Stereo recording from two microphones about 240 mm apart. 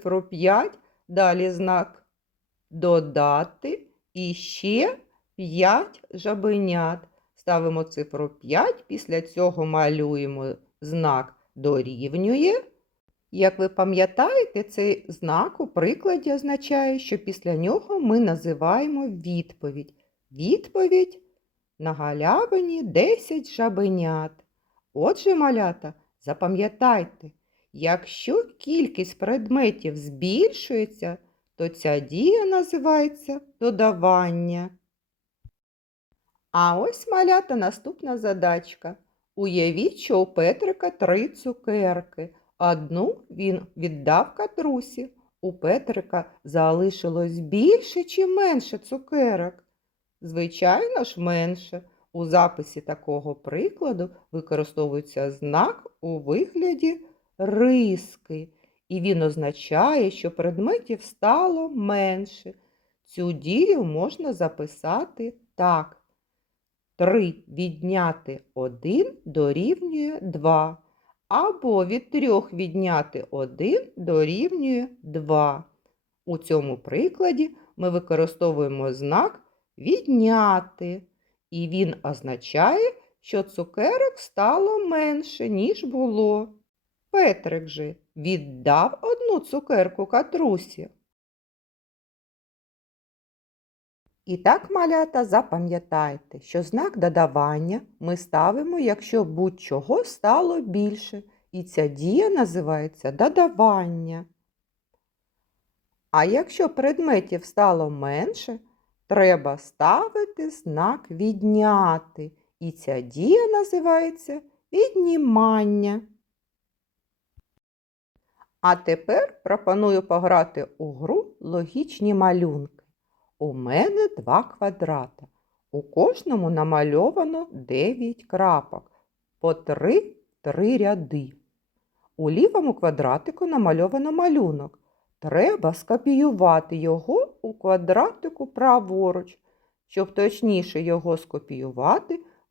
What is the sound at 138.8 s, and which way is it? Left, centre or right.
Speech, centre.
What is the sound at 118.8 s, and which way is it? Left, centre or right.
Speech, centre.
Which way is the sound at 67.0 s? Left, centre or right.
Left.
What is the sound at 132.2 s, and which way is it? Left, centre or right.
Speech, centre.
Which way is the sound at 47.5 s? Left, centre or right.
Left.